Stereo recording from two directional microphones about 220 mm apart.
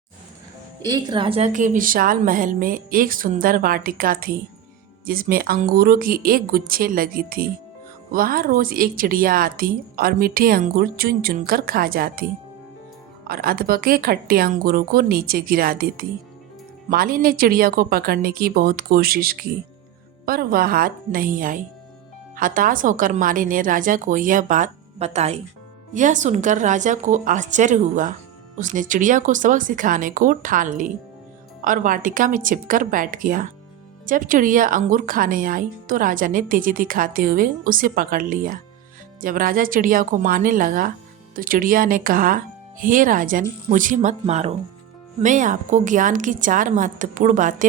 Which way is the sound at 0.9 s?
20° right (ahead or behind).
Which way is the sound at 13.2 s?
40° right (ahead or behind).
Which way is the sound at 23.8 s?
35° right (ahead or behind).